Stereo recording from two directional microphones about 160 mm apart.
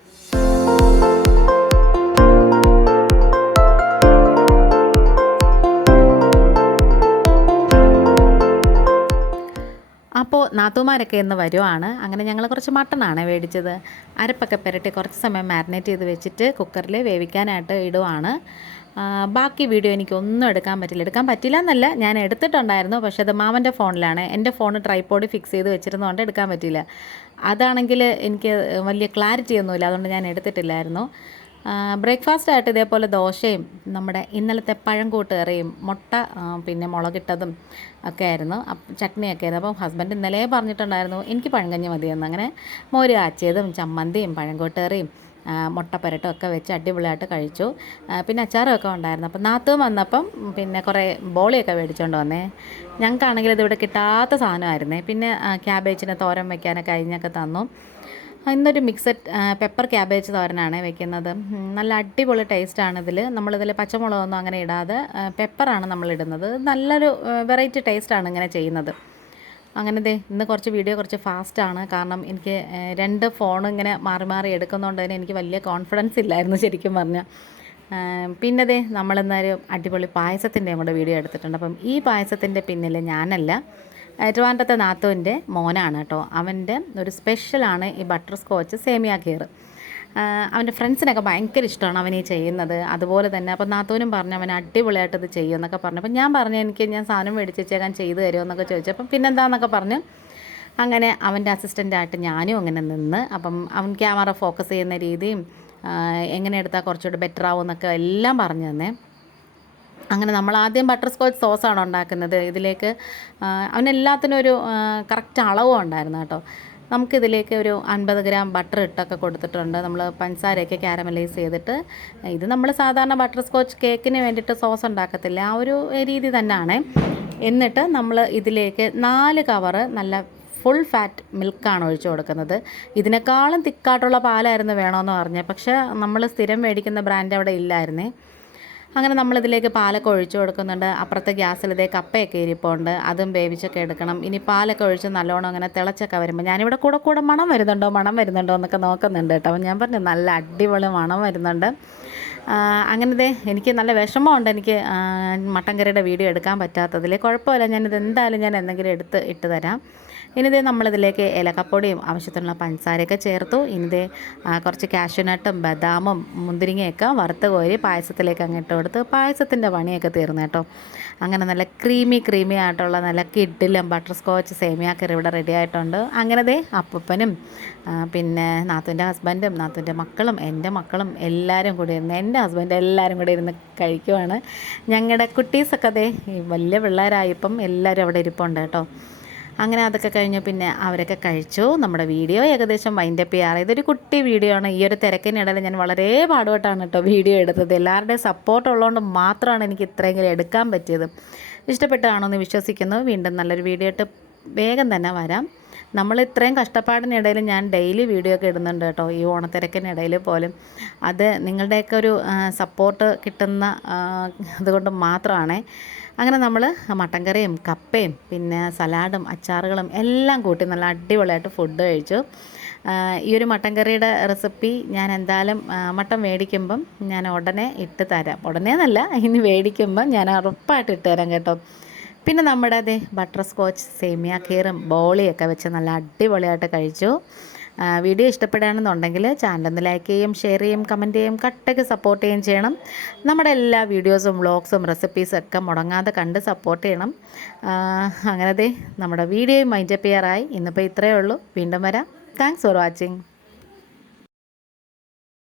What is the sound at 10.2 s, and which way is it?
A woman's voice, 50° left (ahead or behind).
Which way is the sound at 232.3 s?
50° left (ahead or behind).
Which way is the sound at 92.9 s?
35° left (ahead or behind).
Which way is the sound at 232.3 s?
45° left (ahead or behind).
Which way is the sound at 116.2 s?
30° left (ahead or behind).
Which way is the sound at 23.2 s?
40° left (ahead or behind).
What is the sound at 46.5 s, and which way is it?
A woman's voice, 30° left (ahead or behind).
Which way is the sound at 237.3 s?
25° left (ahead or behind).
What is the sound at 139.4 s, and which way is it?
A woman's voice, 35° left (ahead or behind).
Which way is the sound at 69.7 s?
35° left (ahead or behind).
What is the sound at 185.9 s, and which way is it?
A woman's voice, 40° left (ahead or behind).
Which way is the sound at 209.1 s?
40° left (ahead or behind).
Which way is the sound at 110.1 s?
35° left (ahead or behind).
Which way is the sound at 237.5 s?
45° left (ahead or behind).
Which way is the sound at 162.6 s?
50° left (ahead or behind).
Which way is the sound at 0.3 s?
Centre (ahead or behind).